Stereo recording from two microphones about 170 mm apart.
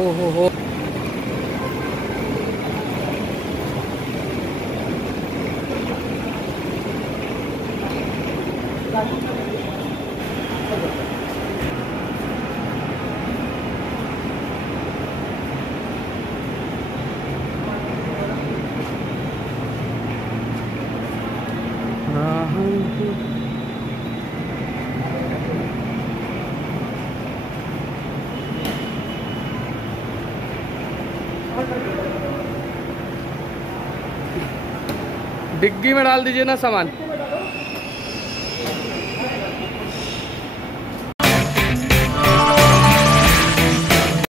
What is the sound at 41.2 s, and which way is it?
Music, centre (ahead or behind).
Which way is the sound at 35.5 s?
20° left (ahead or behind).